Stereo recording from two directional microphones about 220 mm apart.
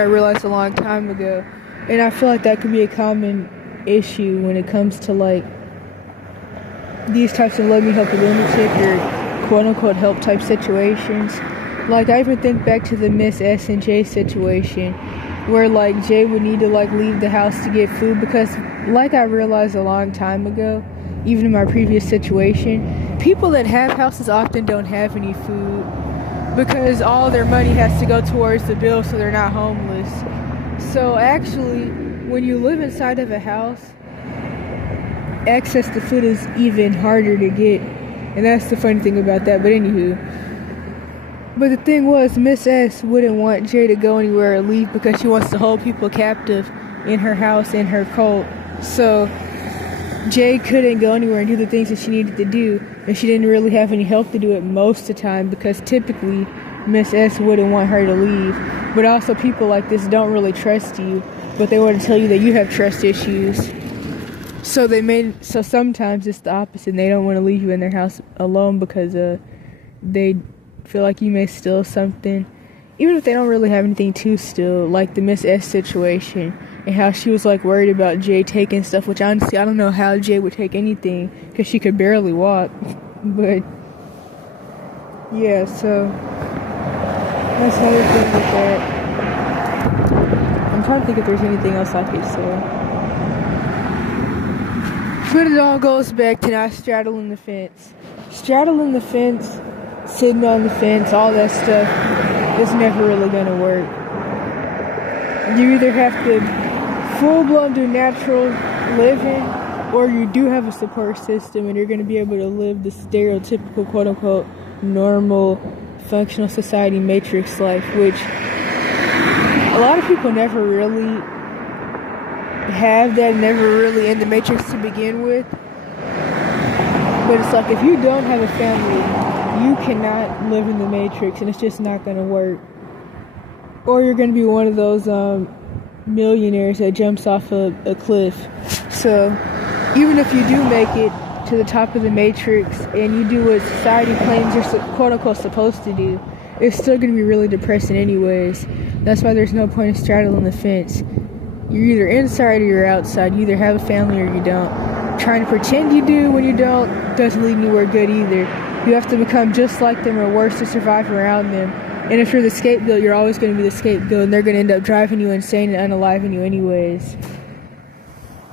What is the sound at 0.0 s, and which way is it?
Speech, 50° left (ahead or behind).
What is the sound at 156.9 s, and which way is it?
Speech, 55° right (ahead or behind).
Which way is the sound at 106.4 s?
45° right (ahead or behind).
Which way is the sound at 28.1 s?
50° left (ahead or behind).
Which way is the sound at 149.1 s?
45° left (ahead or behind).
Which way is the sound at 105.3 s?
50° right (ahead or behind).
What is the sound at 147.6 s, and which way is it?
Speech, 45° left (ahead or behind).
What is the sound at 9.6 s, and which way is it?
Speech, 35° left (ahead or behind).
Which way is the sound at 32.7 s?
45° left (ahead or behind).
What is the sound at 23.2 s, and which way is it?
Speech, 50° left (ahead or behind).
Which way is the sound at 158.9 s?
40° left (ahead or behind).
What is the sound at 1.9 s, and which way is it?
Speech, 35° left (ahead or behind).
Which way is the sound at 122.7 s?
35° left (ahead or behind).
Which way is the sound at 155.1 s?
45° left (ahead or behind).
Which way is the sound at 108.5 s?
60° right (ahead or behind).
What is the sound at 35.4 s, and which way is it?
Speech, 45° left (ahead or behind).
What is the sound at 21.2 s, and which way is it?
Speech, 40° left (ahead or behind).